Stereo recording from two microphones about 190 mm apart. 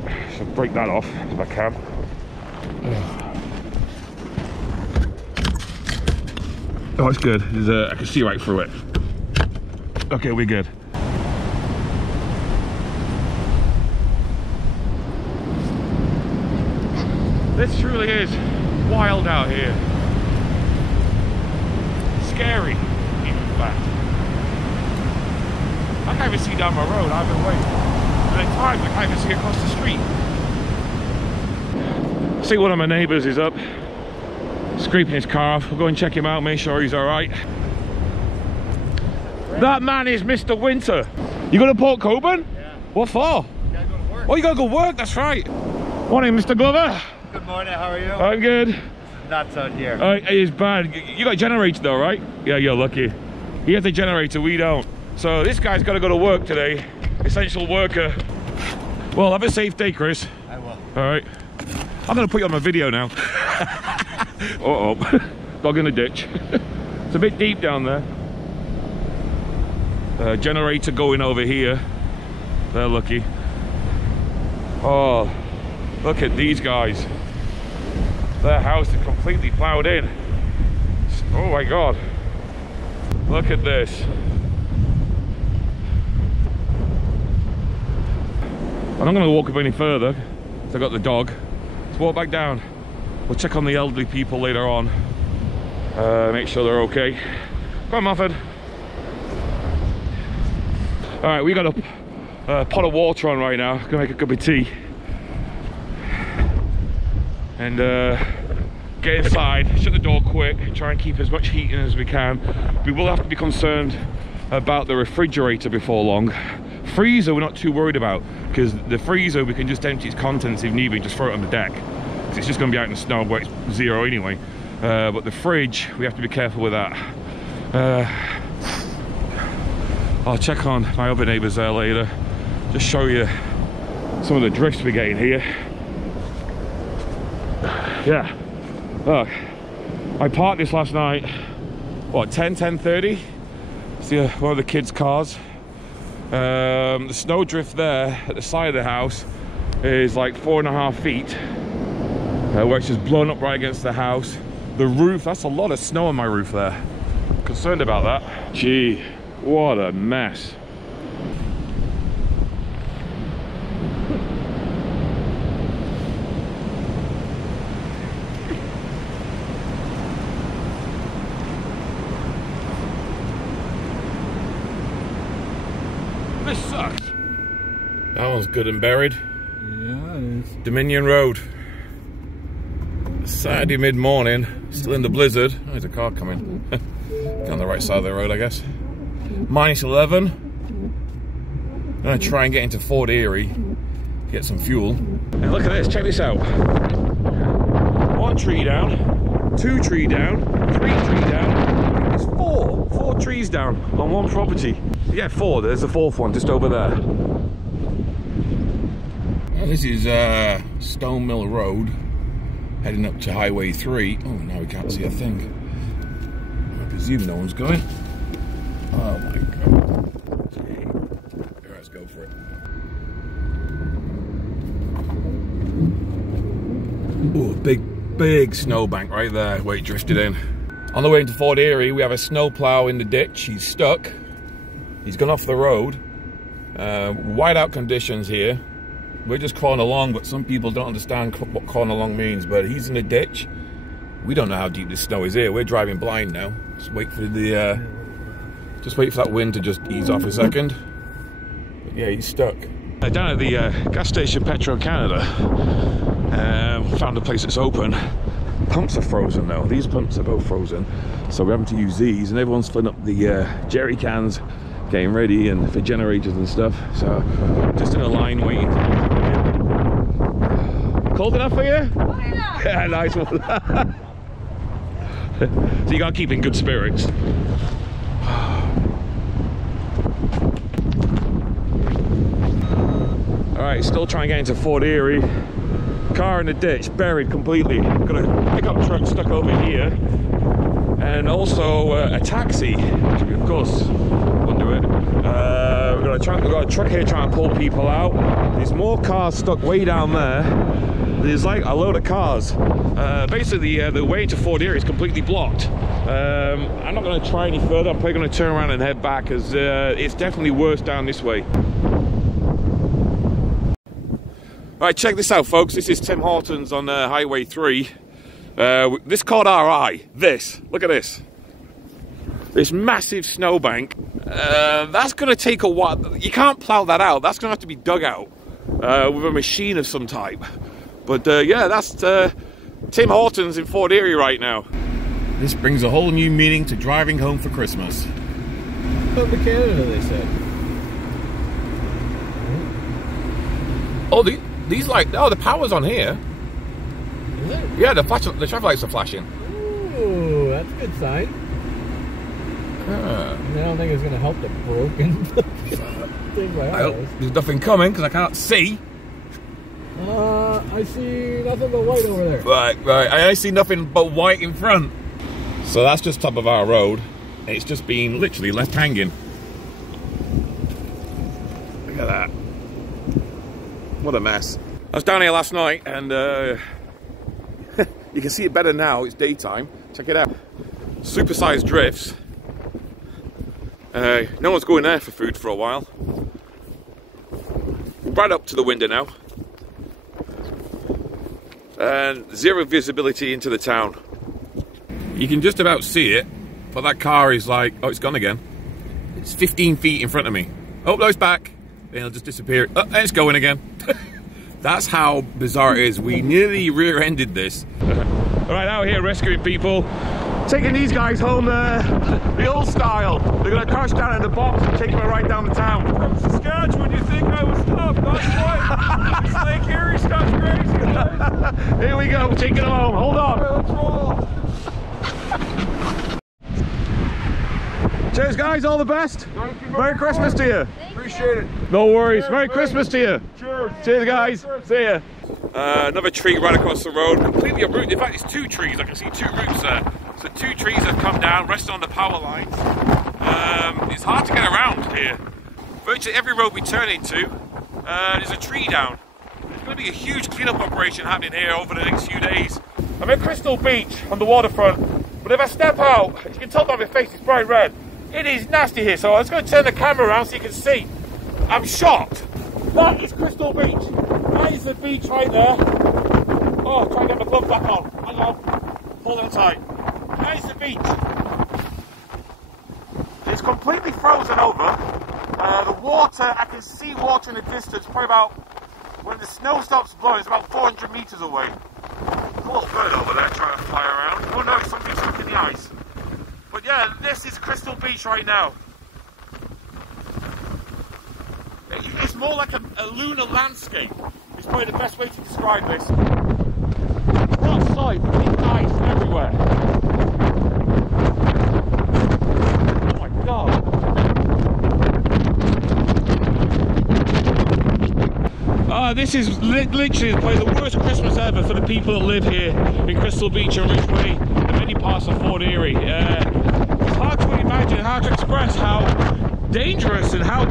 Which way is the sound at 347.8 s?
5° right (ahead or behind).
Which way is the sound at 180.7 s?
5° left (ahead or behind).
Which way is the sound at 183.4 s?
5° left (ahead or behind).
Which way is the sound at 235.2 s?
15° right (ahead or behind).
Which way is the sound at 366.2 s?
5° left (ahead or behind).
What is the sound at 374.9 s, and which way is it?
Speech, centre (ahead or behind).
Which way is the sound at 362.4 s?
10° right (ahead or behind).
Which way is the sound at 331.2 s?
Centre (ahead or behind).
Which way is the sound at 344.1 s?
Centre (ahead or behind).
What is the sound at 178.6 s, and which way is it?
Speech, 5° right (ahead or behind).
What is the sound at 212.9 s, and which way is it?
Speech, centre (ahead or behind).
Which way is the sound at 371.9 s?
20° right (ahead or behind).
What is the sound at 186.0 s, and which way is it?
Speech, 20° right (ahead or behind).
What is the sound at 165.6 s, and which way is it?
Waves, centre (ahead or behind).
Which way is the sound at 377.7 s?
15° right (ahead or behind).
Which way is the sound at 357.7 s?
Centre (ahead or behind).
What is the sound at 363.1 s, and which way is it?
Speech, 5° left (ahead or behind).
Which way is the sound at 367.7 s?
5° left (ahead or behind).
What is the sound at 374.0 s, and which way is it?
Speech, 20° right (ahead or behind).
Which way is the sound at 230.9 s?
20° right (ahead or behind).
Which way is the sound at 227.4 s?
Centre (ahead or behind).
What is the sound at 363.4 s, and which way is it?
Speech, 15° right (ahead or behind).